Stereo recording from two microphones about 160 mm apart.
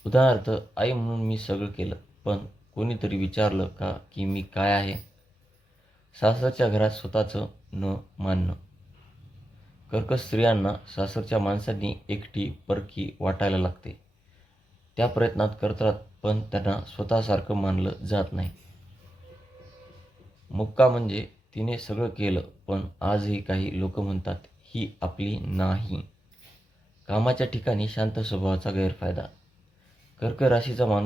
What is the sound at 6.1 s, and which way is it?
Speech, 5° left (ahead or behind).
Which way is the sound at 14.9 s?
5° left (ahead or behind).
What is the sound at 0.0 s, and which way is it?
Speech, 5° left (ahead or behind).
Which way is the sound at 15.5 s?
5° left (ahead or behind).